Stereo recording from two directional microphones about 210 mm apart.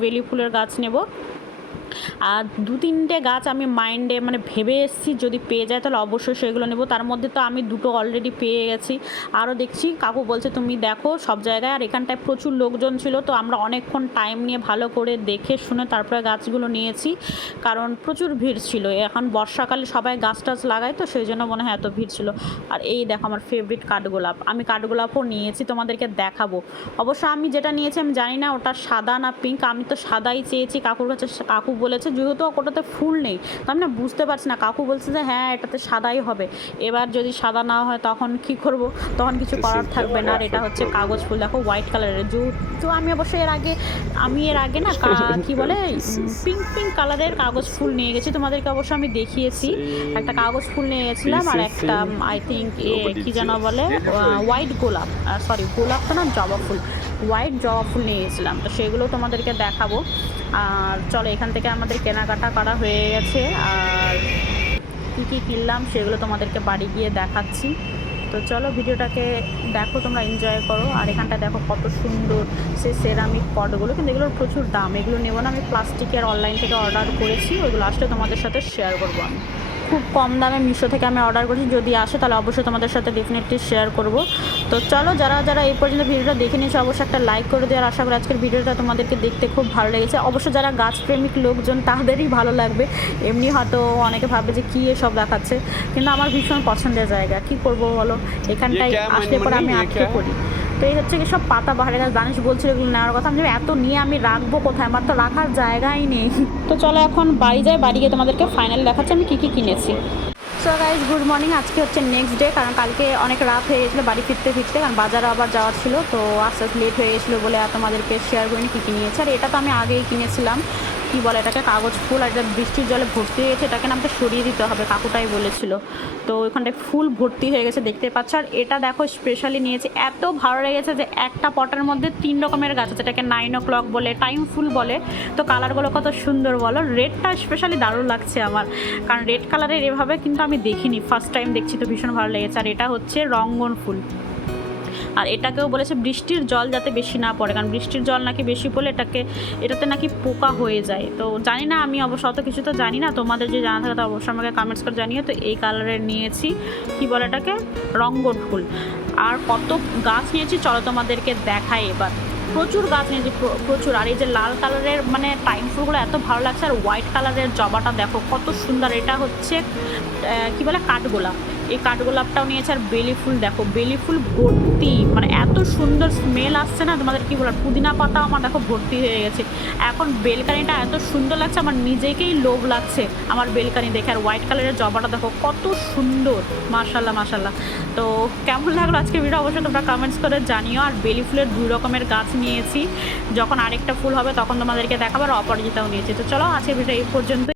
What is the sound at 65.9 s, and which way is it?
A woman's voice, 15° left (ahead or behind).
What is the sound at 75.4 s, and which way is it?
A woman's voice, 15° left (ahead or behind).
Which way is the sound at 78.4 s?
20° left (ahead or behind).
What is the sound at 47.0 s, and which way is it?
A woman's voice, 25° left (ahead or behind).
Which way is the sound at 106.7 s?
30° left (ahead or behind).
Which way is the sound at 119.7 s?
15° left (ahead or behind).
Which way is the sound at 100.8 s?
10° left (ahead or behind).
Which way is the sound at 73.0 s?
15° left (ahead or behind).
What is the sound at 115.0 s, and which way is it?
Speech, 15° left (ahead or behind).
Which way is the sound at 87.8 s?
15° left (ahead or behind).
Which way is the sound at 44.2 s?
25° left (ahead or behind).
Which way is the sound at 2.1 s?
25° left (ahead or behind).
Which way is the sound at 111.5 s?
15° left (ahead or behind).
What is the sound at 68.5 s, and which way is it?
A woman's voice, 10° left (ahead or behind).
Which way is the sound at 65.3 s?
10° left (ahead or behind).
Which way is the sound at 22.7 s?
20° left (ahead or behind).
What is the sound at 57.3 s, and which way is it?
Speech, 15° left (ahead or behind).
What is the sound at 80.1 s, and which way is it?
A woman's voice, 15° left (ahead or behind).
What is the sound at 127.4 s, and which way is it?
Speech, 15° left (ahead or behind).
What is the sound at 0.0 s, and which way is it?
A woman's voice, 30° left (ahead or behind).